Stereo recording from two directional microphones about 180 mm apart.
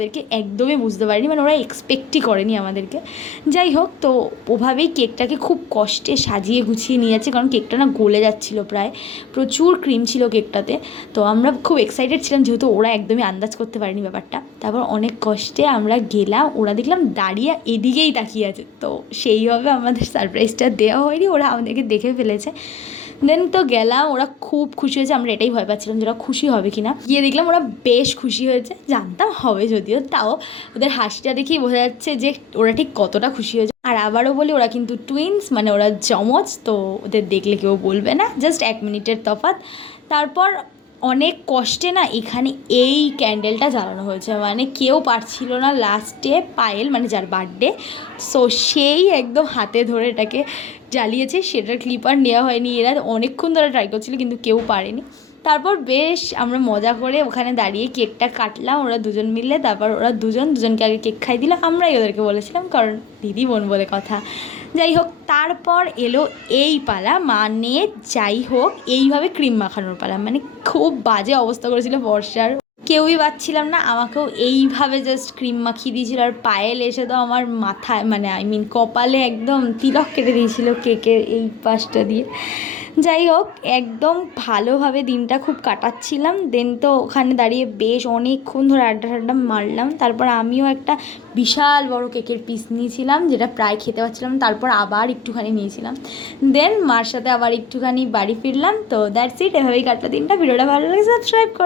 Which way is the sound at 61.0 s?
40° left (ahead or behind).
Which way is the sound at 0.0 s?
40° left (ahead or behind).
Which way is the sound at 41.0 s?
35° left (ahead or behind).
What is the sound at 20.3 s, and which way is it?
A woman's voice, 45° left (ahead or behind).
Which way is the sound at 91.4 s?
25° left (ahead or behind).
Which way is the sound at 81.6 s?
45° left (ahead or behind).